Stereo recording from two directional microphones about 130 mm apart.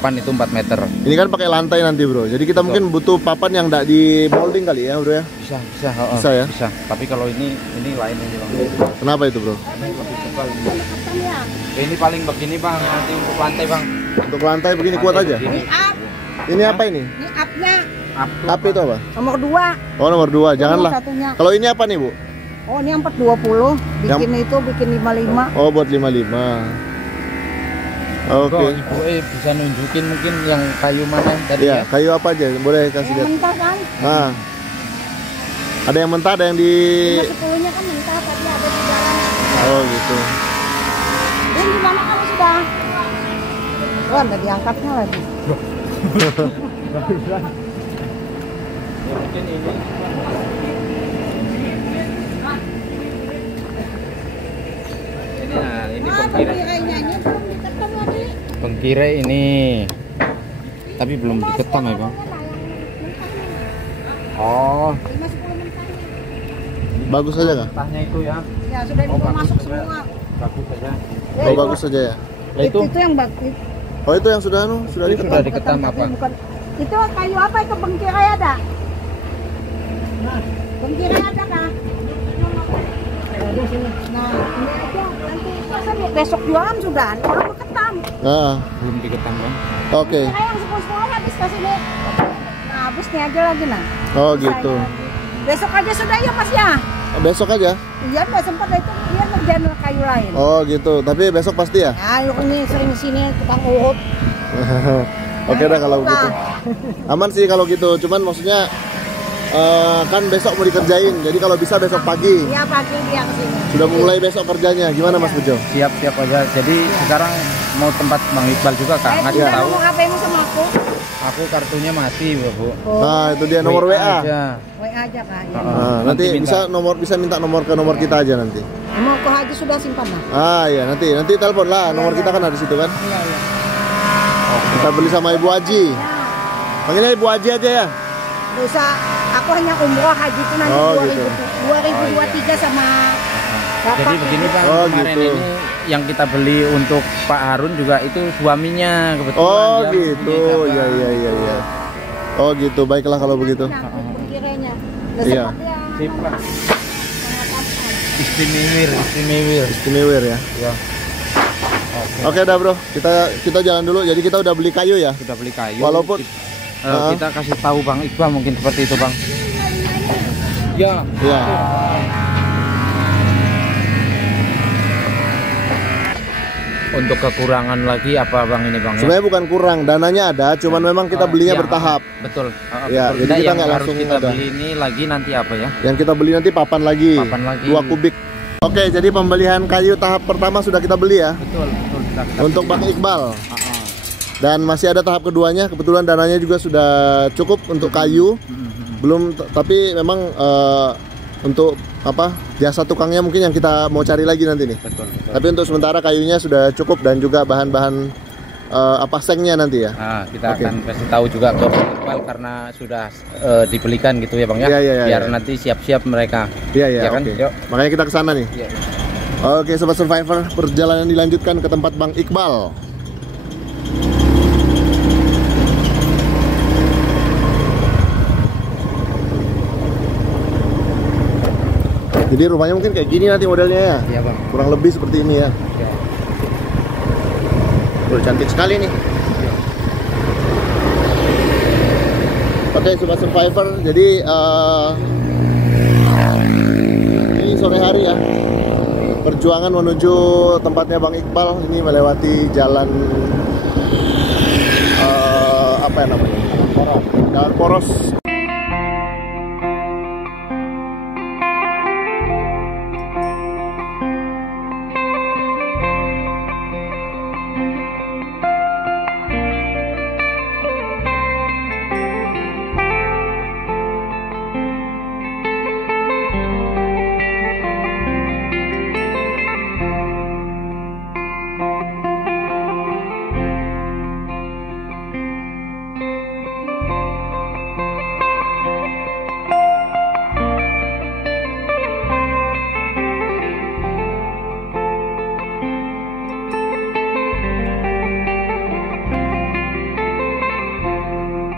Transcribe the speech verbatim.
Papan itu empat meter. Ini kan pakai lantai nanti bro. Jadi kita Betul. mungkin butuh papan yang tidak di molding kali ya bro ya? Bisa, bisa. Oh, bisa ya? Bisa. Tapi kalau ini ini lain ini bang. Kenapa itu bro? Ini lebih tebal. Ini paling begini bang. Nanti untuk lantai bang. Untuk lantai begini lantai kuat aja. Begini. Ini up. Ini apa ini? Ini upnya. Up, up itu apa? Nomor dua. Oh nomor dua. Janganlah. Kalau ini apa nih bu? Oh ini empat dua puluh. Bikin yang... itu bikin lima puluh lima. Oh buat lima puluh lima. Oke. Okay. Ibu eh bisa nunjukin mungkin yang kayu mana tadi ya? Ya? Kayu apa aja? Boleh kasih lihat. Mentah kan? Nah. Ada yang mentah, ada yang di. sepuluhnya kan mentah tadi ada di dalam. Oh gitu. Ini di mana kamu sudah? Wah, ada diangkatnya lagi. Ya, mungkin ini. Nah, ini pengkira. Pengkira ini. Tapi belum diketam ya, Bang. Oh. Bagus saja kah? Mentahnya itu ya. Ya, sudah oh, masuk semua. Bagus saja. Oh, bagus saja ya. Nah, itu itu yang bagus. Oh, itu yang sudah anu, sudah diketam. Sudah diketam apa? Bukan. Itu kayu apa itu pengkira ada? Nah, pengkira ada kah? Ada sini. Nah, ini aja nanti masa besok jualan sudah orang diketam. Nah, belum diketam kan? Oke. Okay. Kira yang sepuluh habis ke sini. Nah, habis nih aja lagi nah. Oh, gitu. Besok aja sudah ya, Mas ya? Besok aja? Iya, nggak sempat itu dia ngerjain kayu lain. Oh, gitu. Tapi besok pasti ya? Ya, yuk ini sering sini tukang urut. Oke dah kalau begitu. Aman sih kalau gitu. Cuman maksudnya Uh, kan besok mau dikerjain, jadi kalau bisa besok pagi. Iya pagi dia kesini. Sudah mulai besok kerjanya, gimana ya. Mas Bejo? Siap siap aja. Jadi ya. Sekarang mau tempat Bang Iqbal juga kak, eh, ngasih tahu. H P-mu sama aku? Aku kartunya mati bu. Oh. Nah itu dia nomor W A. Aja. W A aja kak. Ya. Nah, nanti, nanti bisa nomor bisa minta nomor ke nomor kita aja nanti. Mau ke Haji sudah simpan lah. Ah iya nanti nanti telepon lah, nomor ya, kita ya. Kan ada di situ kan. Iya iya. Oh, kita beli sama Ibu Haji. Ya. Panggilnya Ibu Haji aja ya. Bisa. Aku hanya umroh haji itu nanti oh, dua ribu dua puluh tiga gitu. Sama Bapak. Jadi begini Bang, oh, kemarin gitu. Ini yang kita beli untuk Pak Harun juga itu suaminya kebetulan. Oh gitu, iya iya iya iya. Oh gitu, baiklah kalau begitu. Pengkiranya. Iya. Sip Pak. Istimewir, istimewir, istimewir ya. Iya. Oke okay. Dah bro, kita kita jalan dulu. Jadi kita udah beli kayu ya. Kita beli kayu. Walaupun uh, uh. kita kasih tahu Bang Iqbal mungkin seperti itu Bang. Ya. Ya. Untuk kekurangan lagi apa Bang ini Bang? Sebenarnya ya? Bukan kurang, dananya ada, cuman uh, memang kita belinya uh, bertahap. Ya, betul. Uh, ya, betul. Jadi kita nggak langsung kita ada. Beli ini lagi nanti apa ya? Yang kita beli nanti papan lagi. Papan lagi. Dua kubik. Oke, jadi pembelian kayu tahap pertama sudah kita beli ya. Betul, betul. Kita untuk Bang Iqbal. Uh -huh. Dan masih ada tahap keduanya. Kebetulan dananya juga sudah cukup untuk kayu. Uh -huh. Belum, tapi memang uh, untuk apa jasa tukangnya mungkin yang kita mau cari lagi nanti nih. Betul, betul. Tapi untuk sementara kayunya sudah cukup dan juga bahan-bahan uh, apa sengnya nanti ya. Nah, kita okay. akan kasih tahu juga ke Bang Iqbal karena sudah uh, dibelikan gitu ya Bang ya. Ya, ya, ya biar ya. Nanti siap-siap mereka. Iya iya. Ya kan? Okay. Makanya kita ke sana nih. Ya. Oke Sobat Survivor, perjalanan dilanjutkan ke tempat Bang Iqbal. Jadi rumahnya mungkin kayak gini nanti modelnya ya? Iya Bang. Kurang lebih seperti ini ya? Iya. Tuh, cantik sekali nih. Iya. Oke Sobat Survivor, jadi uh, ini sore hari ya. Perjuangan menuju tempatnya Bang Iqbal ini melewati jalan uh, apa ya namanya? Jalan poros.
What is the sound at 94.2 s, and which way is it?
Speech, 10° right (ahead or behind).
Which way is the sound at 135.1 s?
30° right (ahead or behind).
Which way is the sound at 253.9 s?
55° right (ahead or behind).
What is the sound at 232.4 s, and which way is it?
Music, 30° left (ahead or behind).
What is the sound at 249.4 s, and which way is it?
Speech, 40° left (ahead or behind).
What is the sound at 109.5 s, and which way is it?
Speech, 50° right (ahead or behind).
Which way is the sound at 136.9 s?
15° right (ahead or behind).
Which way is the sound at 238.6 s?
Centre (ahead or behind).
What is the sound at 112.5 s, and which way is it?
A woman's voice, 15° left (ahead or behind).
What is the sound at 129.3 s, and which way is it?
Speech, 35° left (ahead or behind).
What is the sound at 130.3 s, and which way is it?
Speech, 20° right (ahead or behind).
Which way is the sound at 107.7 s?
40° right (ahead or behind).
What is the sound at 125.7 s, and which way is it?
Speech, 20° right (ahead or behind).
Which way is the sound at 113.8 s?
40° right (ahead or behind).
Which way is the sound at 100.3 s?
25° right (ahead or behind).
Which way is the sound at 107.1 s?
25° right (ahead or behind).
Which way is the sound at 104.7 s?
20° right (ahead or behind).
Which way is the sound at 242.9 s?
45° left (ahead or behind).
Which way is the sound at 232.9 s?
10° left (ahead or behind).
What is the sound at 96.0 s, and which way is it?
A woman's voice, 10° left (ahead or behind).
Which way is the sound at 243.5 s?
30° left (ahead or behind).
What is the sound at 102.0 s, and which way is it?
Speech, 25° left (ahead or behind).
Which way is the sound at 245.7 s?
90° right.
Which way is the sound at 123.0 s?
30° right (ahead or behind).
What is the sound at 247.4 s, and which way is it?
Vehicle, 50° left (ahead or behind).